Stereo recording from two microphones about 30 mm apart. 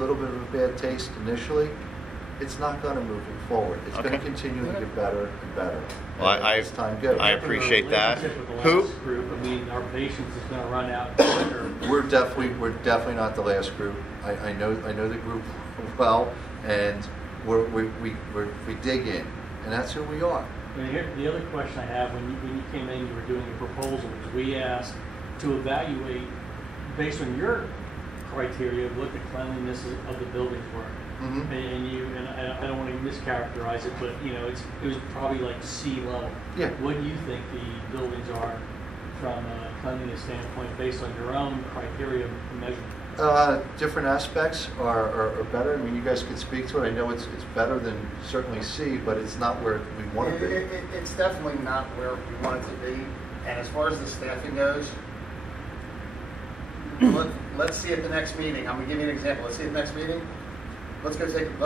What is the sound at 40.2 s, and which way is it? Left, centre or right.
Speech, centre.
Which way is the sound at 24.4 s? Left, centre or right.
Centre.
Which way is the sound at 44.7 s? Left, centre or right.
Centre.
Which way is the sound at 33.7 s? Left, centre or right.
Centre.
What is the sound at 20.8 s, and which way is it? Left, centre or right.
A man's voice, centre.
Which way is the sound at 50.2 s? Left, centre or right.
Left.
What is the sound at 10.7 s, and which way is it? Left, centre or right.
Speech, centre.